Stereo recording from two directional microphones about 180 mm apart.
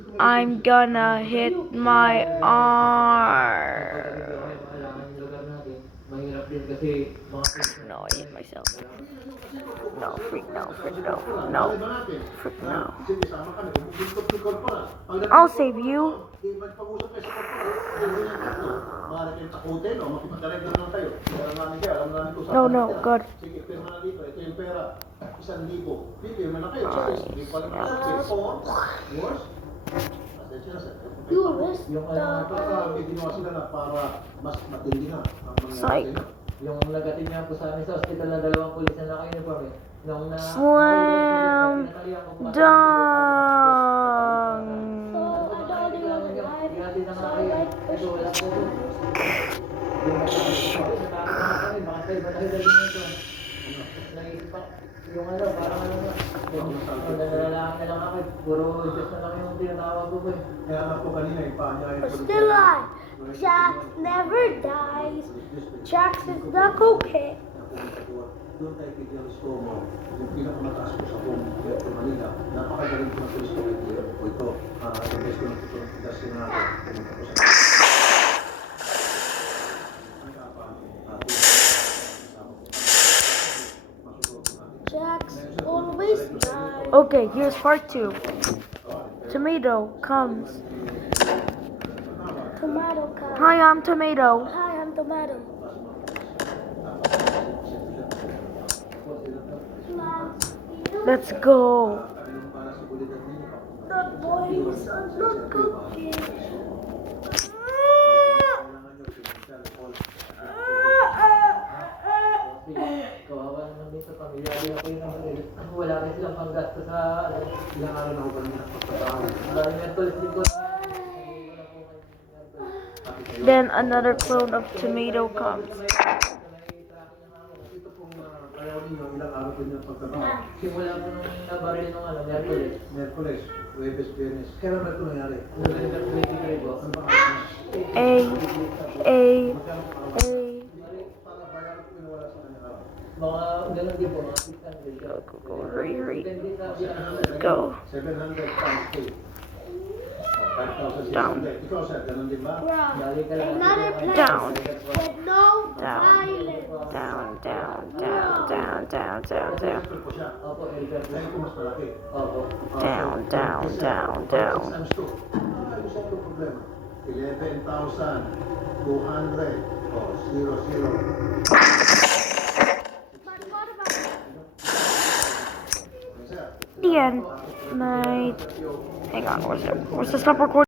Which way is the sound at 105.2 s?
65° left (ahead or behind).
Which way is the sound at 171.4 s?
45° left (ahead or behind).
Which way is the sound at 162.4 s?
10° right (ahead or behind).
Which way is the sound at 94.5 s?
50° left (ahead or behind).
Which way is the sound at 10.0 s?
5° left (ahead or behind).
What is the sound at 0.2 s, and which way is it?
Child singing, 5° left (ahead or behind).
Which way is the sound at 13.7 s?
40° left (ahead or behind).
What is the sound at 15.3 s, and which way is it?
A woman's voice, 5° left (ahead or behind).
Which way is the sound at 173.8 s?
60° left (ahead or behind).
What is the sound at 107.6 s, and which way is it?
Howl, 65° left (ahead or behind).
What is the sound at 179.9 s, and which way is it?
Speech, centre (ahead or behind).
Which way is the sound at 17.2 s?
Centre (ahead or behind).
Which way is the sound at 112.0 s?
55° left (ahead or behind).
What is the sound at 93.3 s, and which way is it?
Speech, 10° left (ahead or behind).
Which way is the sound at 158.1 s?
10° right (ahead or behind).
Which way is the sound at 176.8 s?
5° right (ahead or behind).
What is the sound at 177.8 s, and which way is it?
Speech, 15° right (ahead or behind).